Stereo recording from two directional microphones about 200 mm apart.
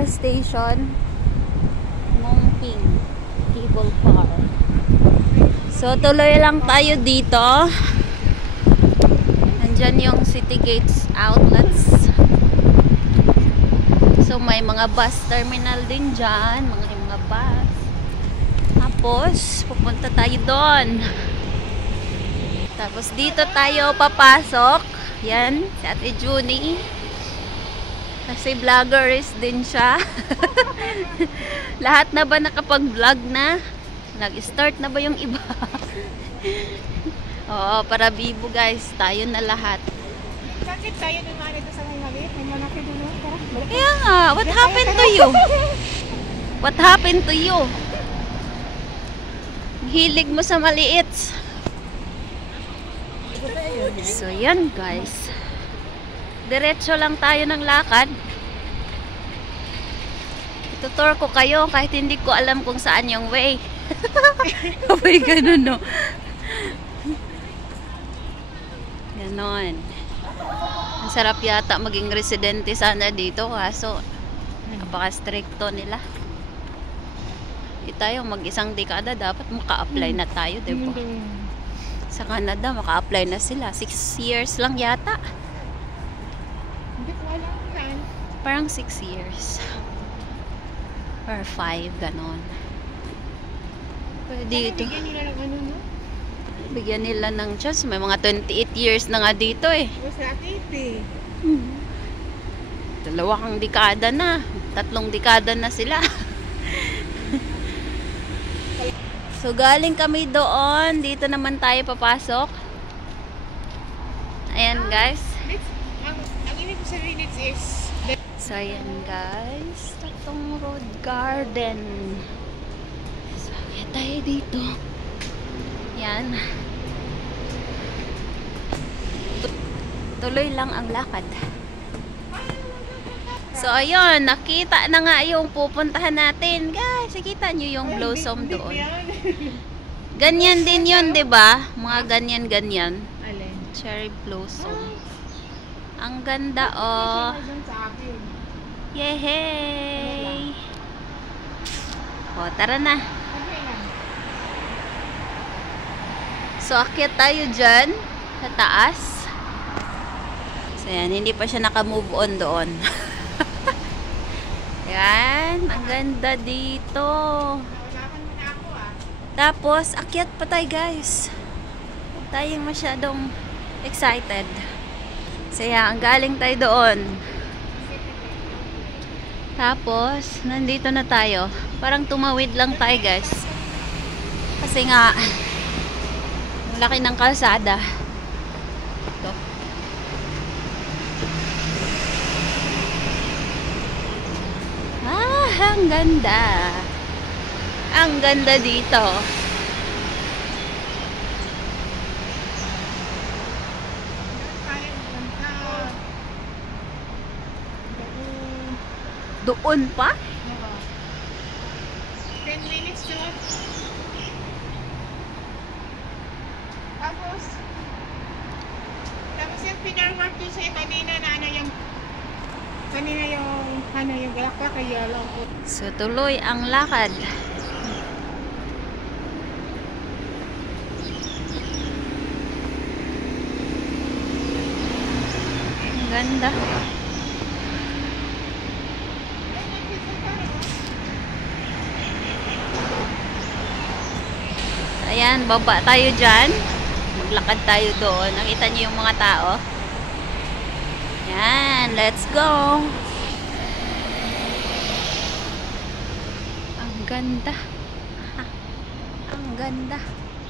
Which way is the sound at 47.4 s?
25° left (ahead or behind).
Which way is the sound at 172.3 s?
Centre (ahead or behind).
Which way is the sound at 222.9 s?
50° right (ahead or behind).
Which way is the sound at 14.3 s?
5° right (ahead or behind).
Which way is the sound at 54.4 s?
Centre (ahead or behind).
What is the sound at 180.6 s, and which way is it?
A woman's voice, 5° left (ahead or behind).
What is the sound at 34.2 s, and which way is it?
Speech, 15° left (ahead or behind).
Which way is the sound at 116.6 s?
55° left (ahead or behind).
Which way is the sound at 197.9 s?
5° right (ahead or behind).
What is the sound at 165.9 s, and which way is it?
Speech, 5° right (ahead or behind).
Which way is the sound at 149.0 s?
Centre (ahead or behind).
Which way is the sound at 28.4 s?
5° right (ahead or behind).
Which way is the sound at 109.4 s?
15° right (ahead or behind).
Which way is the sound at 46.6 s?
10° left (ahead or behind).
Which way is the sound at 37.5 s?
5° left (ahead or behind).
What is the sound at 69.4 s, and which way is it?
Speech, 5° left (ahead or behind).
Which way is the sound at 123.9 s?
40° left (ahead or behind).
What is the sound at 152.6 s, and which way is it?
Speech, centre (ahead or behind).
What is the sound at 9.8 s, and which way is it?
A woman's voice, centre (ahead or behind).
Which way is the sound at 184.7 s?
20° left (ahead or behind).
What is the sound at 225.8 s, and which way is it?
Speech, centre (ahead or behind).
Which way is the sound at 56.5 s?
5° left (ahead or behind).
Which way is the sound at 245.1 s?
5° right (ahead or behind).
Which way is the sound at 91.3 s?
10° left (ahead or behind).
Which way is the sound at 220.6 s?
35° right (ahead or behind).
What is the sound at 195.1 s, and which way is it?
Speech, 25° left (ahead or behind).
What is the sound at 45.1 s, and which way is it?
Speech, 25° right (ahead or behind).